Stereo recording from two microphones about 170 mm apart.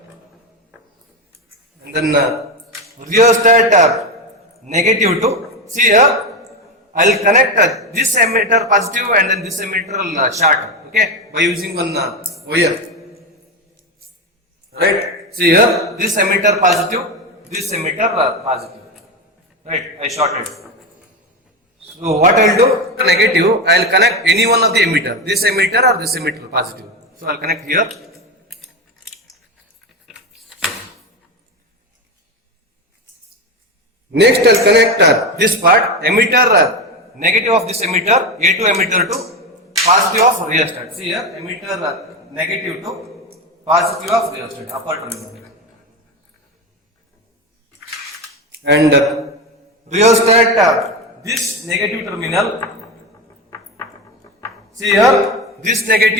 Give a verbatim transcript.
And then uh, rheostat are negative two. See here, I will connect uh, this emitter positive and then this emitter uh, short. Okay, by using one uh, wire. Right. See here, this emitter positive, this emitter uh, positive. Right. I shorted. So what I will do? Negative. I will connect any one of the emitter. This emitter or this emitter positive. So I will connect here. Next I will connect uh, this part, emitter, uh, negative of this emitter, A two emitter to positive of rheostat. See here, emitter uh, negative to positive of rheostat, upper terminal. And uh, rheostat, uh, this negative terminal, see here, this negative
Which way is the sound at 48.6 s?
85° right.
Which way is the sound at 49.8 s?
40° right (ahead or behind).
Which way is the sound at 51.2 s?
20° right (ahead or behind).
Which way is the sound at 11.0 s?
65° right (ahead or behind).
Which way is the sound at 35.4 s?
65° right (ahead or behind).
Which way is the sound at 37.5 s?
40° right (ahead or behind).